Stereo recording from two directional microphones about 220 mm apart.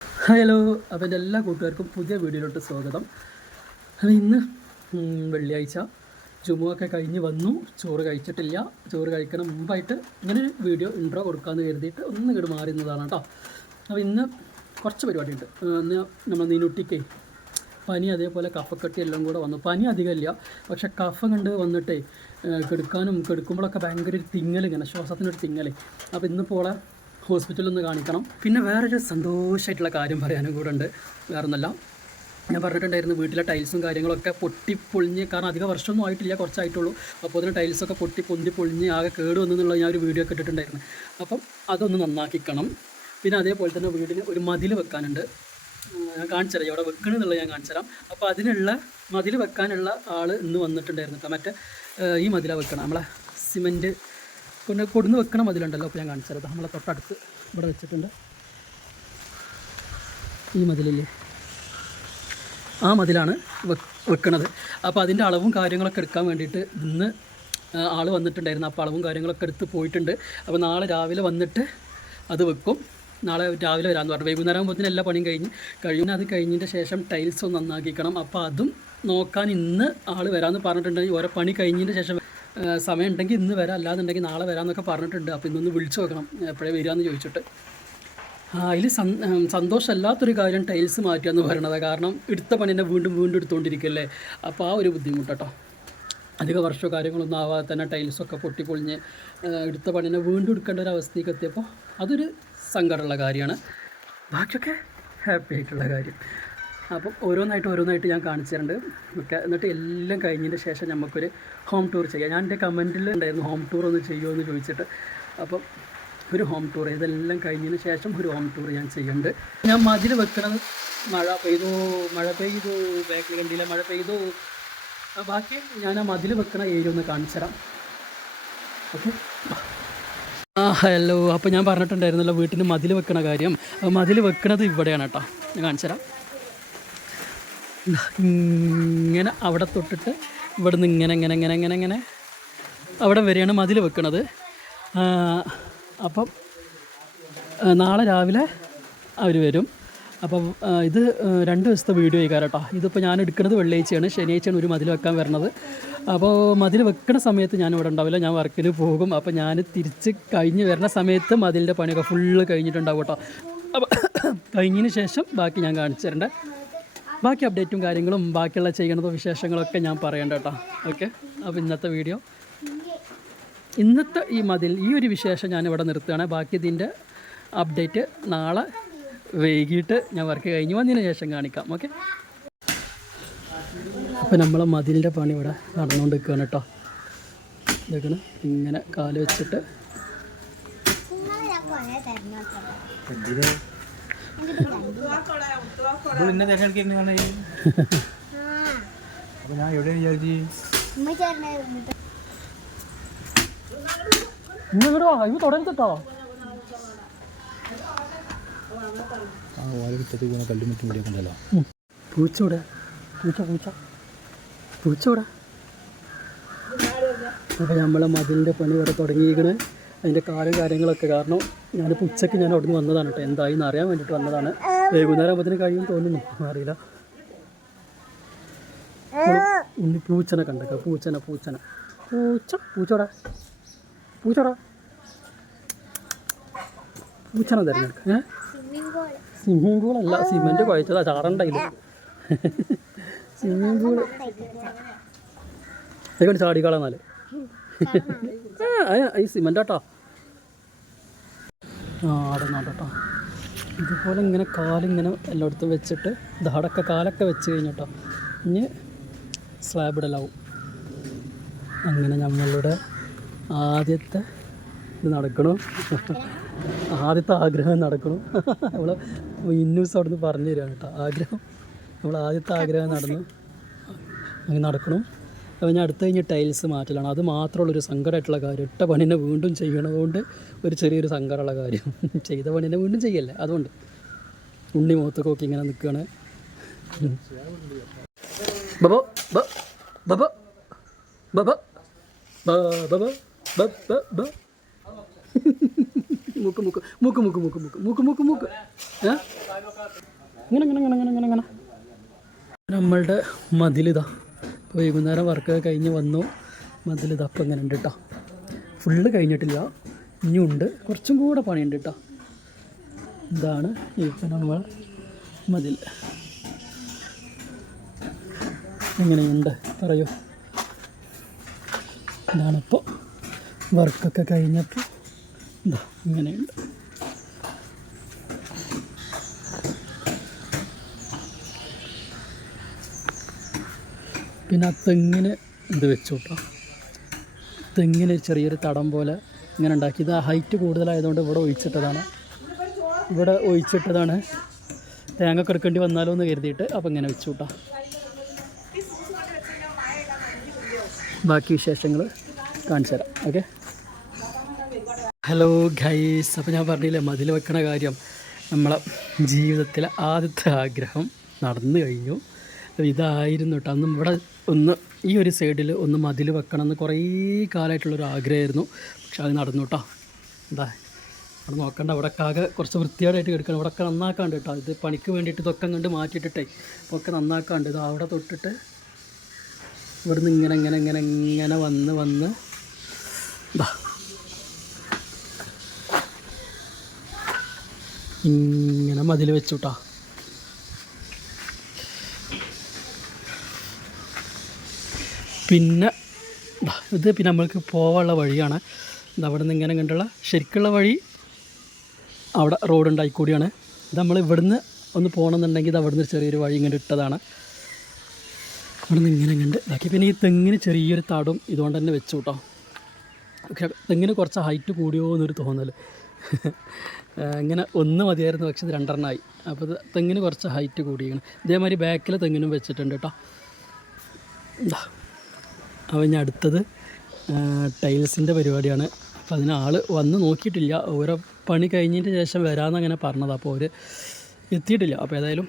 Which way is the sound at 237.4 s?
10° right (ahead or behind).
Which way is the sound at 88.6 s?
5° right (ahead or behind).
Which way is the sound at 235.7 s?
5° right (ahead or behind).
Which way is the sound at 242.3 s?
10° right (ahead or behind).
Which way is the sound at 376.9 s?
35° left (ahead or behind).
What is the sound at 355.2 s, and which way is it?
Speech, centre (ahead or behind).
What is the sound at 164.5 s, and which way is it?
Speech, centre (ahead or behind).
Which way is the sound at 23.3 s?
20° right (ahead or behind).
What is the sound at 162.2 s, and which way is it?
Speech, 10° left (ahead or behind).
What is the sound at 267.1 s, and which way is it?
Speech, 10° right (ahead or behind).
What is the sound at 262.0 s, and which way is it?
Speech, 10° left (ahead or behind).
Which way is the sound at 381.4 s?
40° left (ahead or behind).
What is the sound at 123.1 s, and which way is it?
Speech, 25° right (ahead or behind).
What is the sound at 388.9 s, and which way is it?
Speech, 10° right (ahead or behind).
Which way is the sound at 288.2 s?
35° left (ahead or behind).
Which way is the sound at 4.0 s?
20° right (ahead or behind).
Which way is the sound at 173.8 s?
5° right (ahead or behind).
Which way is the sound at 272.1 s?
Centre (ahead or behind).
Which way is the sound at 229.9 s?
10° right (ahead or behind).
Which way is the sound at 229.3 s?
5° left (ahead or behind).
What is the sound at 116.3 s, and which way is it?
Speech, 15° right (ahead or behind).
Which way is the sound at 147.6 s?
5° left (ahead or behind).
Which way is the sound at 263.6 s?
Centre (ahead or behind).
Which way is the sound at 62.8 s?
10° right (ahead or behind).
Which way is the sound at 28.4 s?
5° right (ahead or behind).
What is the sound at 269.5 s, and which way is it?
Speech, 5° right (ahead or behind).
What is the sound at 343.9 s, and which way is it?
Speech, 10° left (ahead or behind).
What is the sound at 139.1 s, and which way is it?
Speech, centre (ahead or behind).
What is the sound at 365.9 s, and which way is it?
Speech, 5° right (ahead or behind).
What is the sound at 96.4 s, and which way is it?
Speech, 5° right (ahead or behind).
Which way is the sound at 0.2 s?
15° right (ahead or behind).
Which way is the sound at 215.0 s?
15° right (ahead or behind).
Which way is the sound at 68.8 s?
Centre (ahead or behind).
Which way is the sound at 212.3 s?
10° right (ahead or behind).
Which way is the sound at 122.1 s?
10° right (ahead or behind).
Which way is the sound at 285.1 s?
Centre (ahead or behind).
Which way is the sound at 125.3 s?
15° right (ahead or behind).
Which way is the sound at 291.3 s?
Centre (ahead or behind).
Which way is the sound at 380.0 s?
35° left (ahead or behind).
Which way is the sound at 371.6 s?
35° left (ahead or behind).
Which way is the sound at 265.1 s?
10° right (ahead or behind).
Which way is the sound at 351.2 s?
5° right (ahead or behind).